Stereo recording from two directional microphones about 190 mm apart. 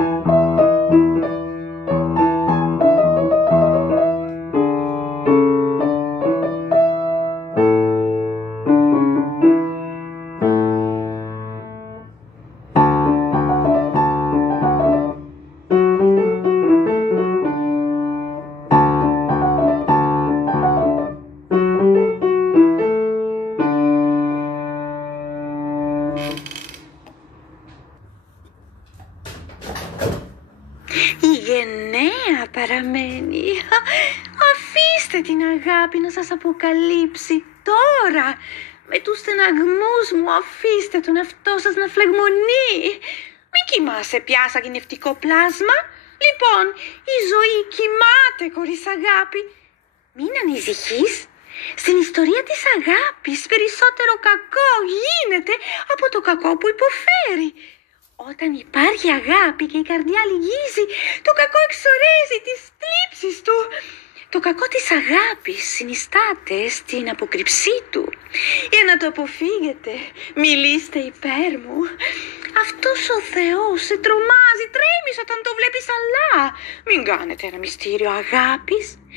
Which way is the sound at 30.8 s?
40° left (ahead or behind).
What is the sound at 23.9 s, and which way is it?
Music, 20° left (ahead or behind).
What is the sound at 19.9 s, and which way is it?
Electric piano, 10° left (ahead or behind).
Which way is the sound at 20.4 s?
20° left (ahead or behind).